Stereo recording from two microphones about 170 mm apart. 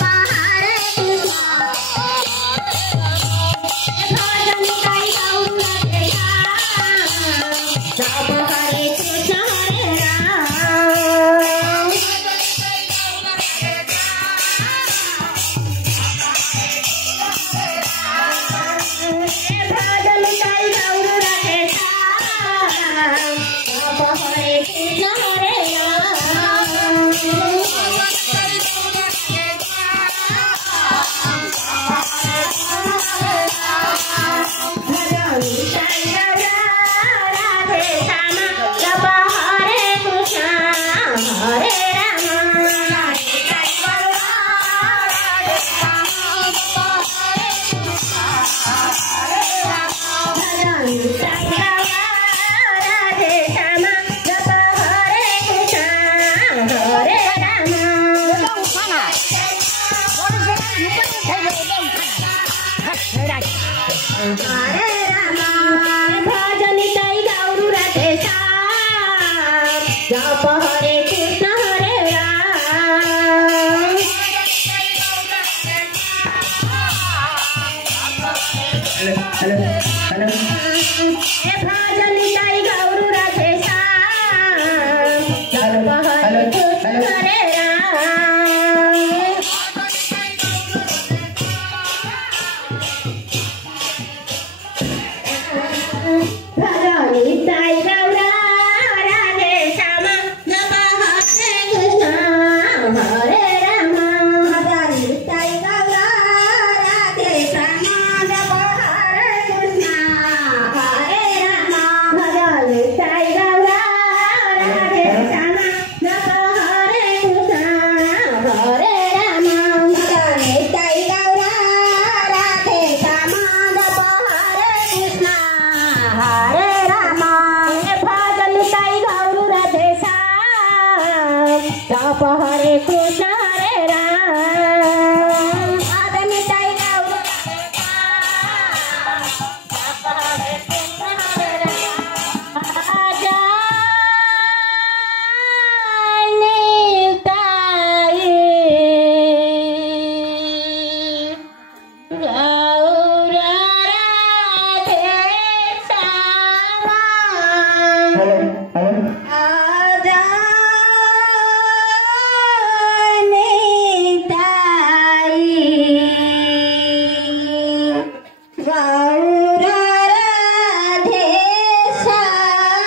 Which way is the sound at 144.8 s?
45° right (ahead or behind).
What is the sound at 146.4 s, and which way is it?
Child singing, 45° right (ahead or behind).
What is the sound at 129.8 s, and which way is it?
Singing, 40° right (ahead or behind).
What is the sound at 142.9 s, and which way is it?
Music, 40° right (ahead or behind).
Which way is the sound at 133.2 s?
45° right (ahead or behind).